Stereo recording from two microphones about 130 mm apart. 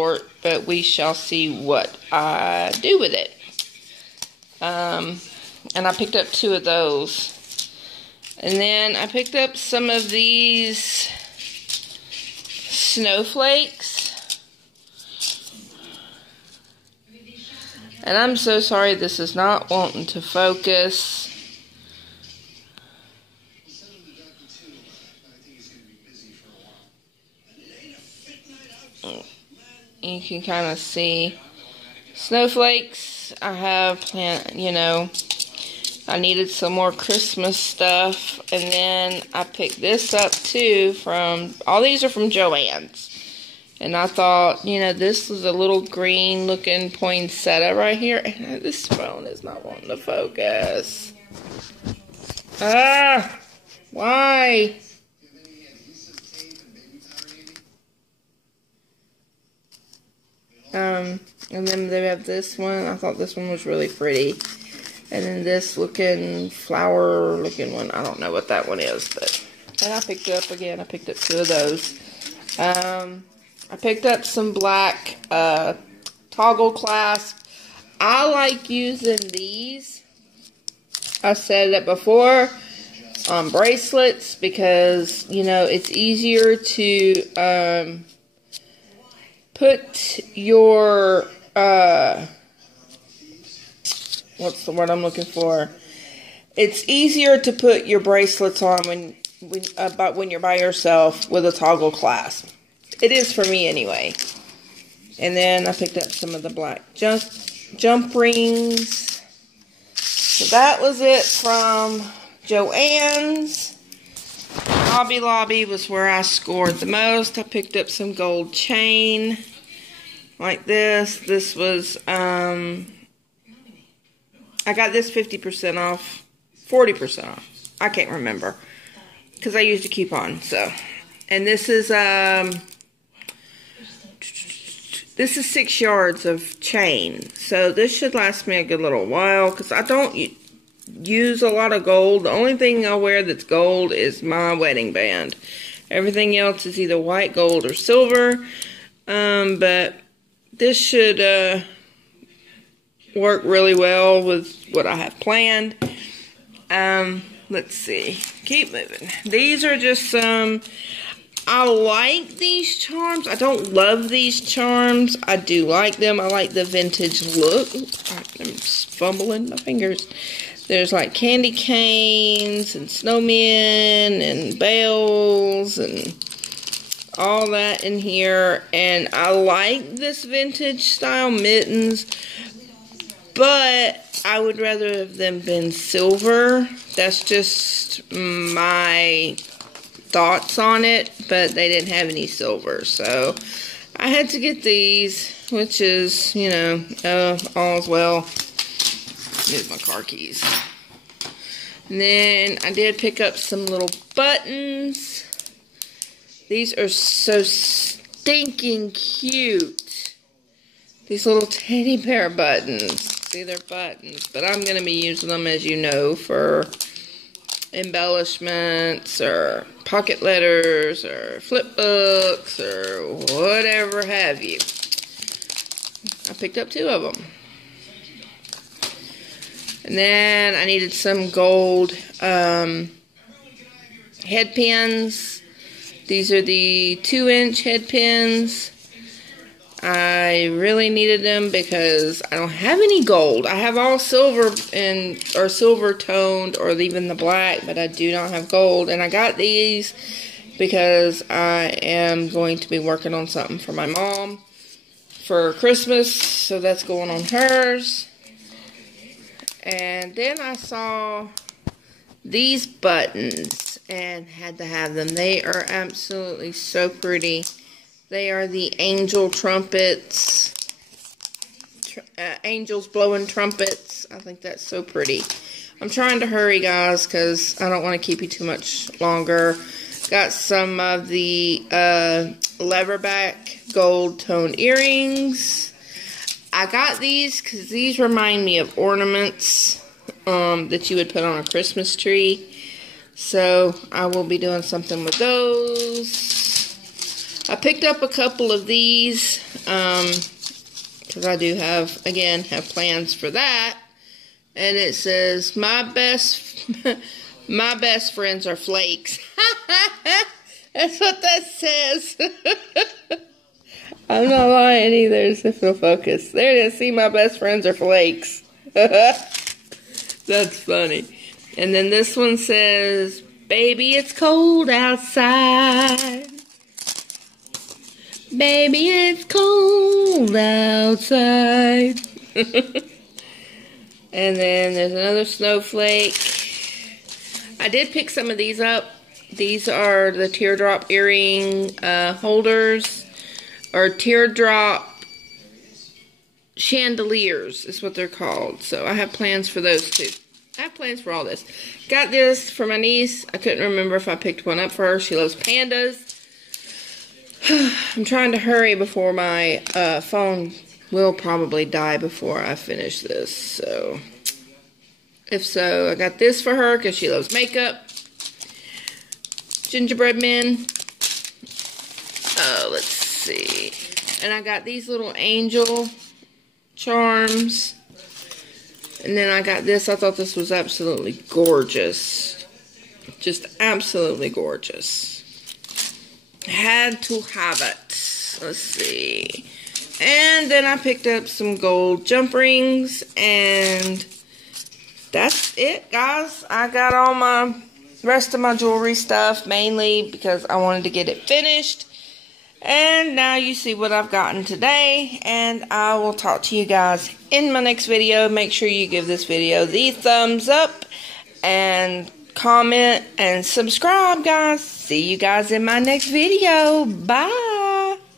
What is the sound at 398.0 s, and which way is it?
A man's voice, 20° right (ahead or behind).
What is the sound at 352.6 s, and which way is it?
Speech, centre (ahead or behind).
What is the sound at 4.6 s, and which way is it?
Speech, 10° right (ahead or behind).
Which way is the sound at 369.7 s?
Centre (ahead or behind).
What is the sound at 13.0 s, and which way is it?
Speech, 10° right (ahead or behind).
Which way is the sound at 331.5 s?
Centre (ahead or behind).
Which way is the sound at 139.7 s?
15° right (ahead or behind).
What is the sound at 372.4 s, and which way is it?
Crumpling, 5° right (ahead or behind).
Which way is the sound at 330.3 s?
10° right (ahead or behind).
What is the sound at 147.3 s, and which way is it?
Speech, 15° right (ahead or behind).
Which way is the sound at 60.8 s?
10° right (ahead or behind).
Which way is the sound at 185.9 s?
5° right (ahead or behind).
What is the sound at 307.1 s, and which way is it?
A man's voice, 5° right (ahead or behind).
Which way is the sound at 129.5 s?
15° right (ahead or behind).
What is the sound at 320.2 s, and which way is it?
Speech, 25° right (ahead or behind).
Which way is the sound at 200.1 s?
30° right (ahead or behind).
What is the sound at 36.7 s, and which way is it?
Speech, centre (ahead or behind).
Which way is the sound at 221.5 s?
10° right (ahead or behind).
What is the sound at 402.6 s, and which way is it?
Speech, 5° right (ahead or behind).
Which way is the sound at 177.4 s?
5° right (ahead or behind).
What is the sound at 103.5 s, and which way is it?
Speech, 10° left (ahead or behind).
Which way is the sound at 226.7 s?
5° right (ahead or behind).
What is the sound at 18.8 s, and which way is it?
Speech, 20° right (ahead or behind).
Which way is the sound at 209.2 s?
10° right (ahead or behind).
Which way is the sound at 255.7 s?
10° right (ahead or behind).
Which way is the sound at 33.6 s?
15° right (ahead or behind).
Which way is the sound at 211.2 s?
5° right (ahead or behind).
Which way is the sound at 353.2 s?
15° right (ahead or behind).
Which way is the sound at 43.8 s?
10° right (ahead or behind).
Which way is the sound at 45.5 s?
5° right (ahead or behind).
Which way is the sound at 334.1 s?
5° right (ahead or behind).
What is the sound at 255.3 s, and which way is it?
Speech, 10° right (ahead or behind).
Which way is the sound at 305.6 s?
20° right (ahead or behind).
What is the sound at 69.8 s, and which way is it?
Speech, 20° right (ahead or behind).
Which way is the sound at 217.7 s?
10° right (ahead or behind).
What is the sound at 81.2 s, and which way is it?
Speech, 5° right (ahead or behind).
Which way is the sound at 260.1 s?
10° left (ahead or behind).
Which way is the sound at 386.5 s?
5° left (ahead or behind).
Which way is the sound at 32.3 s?
20° right (ahead or behind).